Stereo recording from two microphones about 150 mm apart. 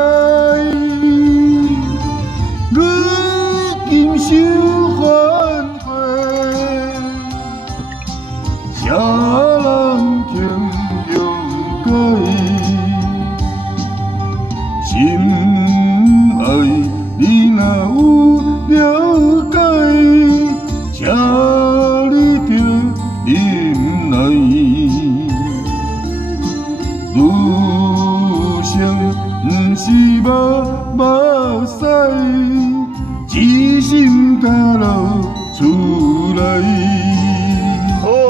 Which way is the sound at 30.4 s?
20° left (ahead or behind).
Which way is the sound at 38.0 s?
90° right.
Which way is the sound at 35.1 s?
35° right (ahead or behind).